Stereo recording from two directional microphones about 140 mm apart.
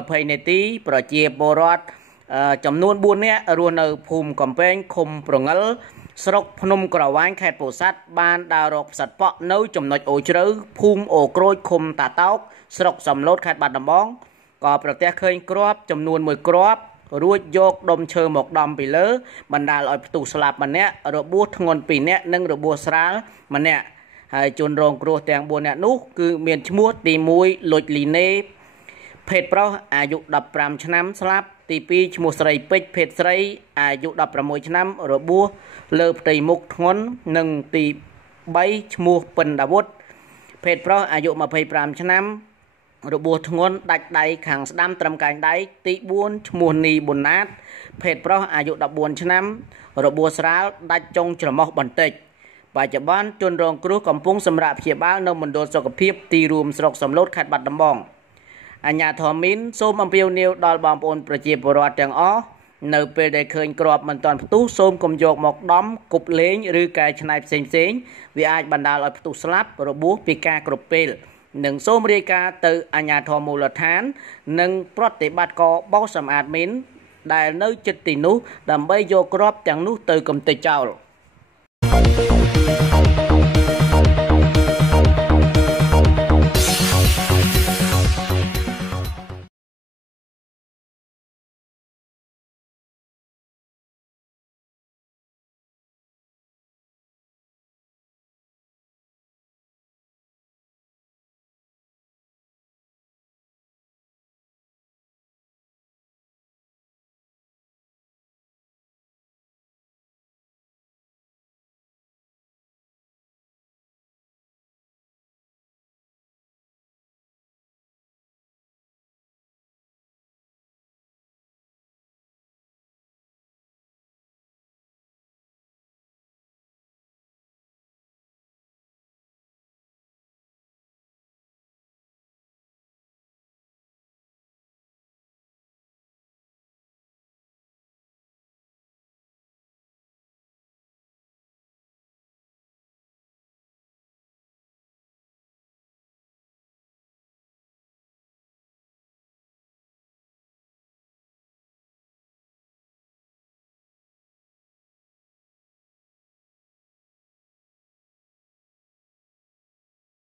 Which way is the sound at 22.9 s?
40° right (ahead or behind).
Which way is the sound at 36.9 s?
25° right (ahead or behind).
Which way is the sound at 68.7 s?
40° right (ahead or behind).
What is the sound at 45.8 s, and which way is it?
Speech, 45° right (ahead or behind).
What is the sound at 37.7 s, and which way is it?
A man's voice, 40° right (ahead or behind).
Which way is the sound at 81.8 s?
Centre (ahead or behind).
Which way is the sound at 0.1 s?
40° right (ahead or behind).